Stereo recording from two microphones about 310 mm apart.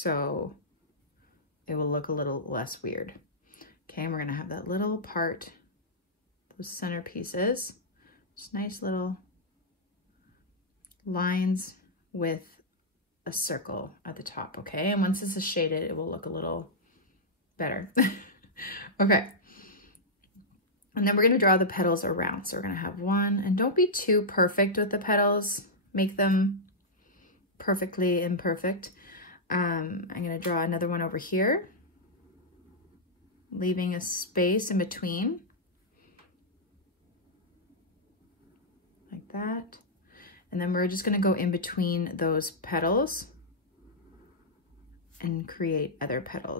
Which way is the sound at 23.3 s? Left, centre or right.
Left.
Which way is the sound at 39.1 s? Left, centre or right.
Left.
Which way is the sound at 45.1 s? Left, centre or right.
Left.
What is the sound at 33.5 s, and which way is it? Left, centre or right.
Speech, left.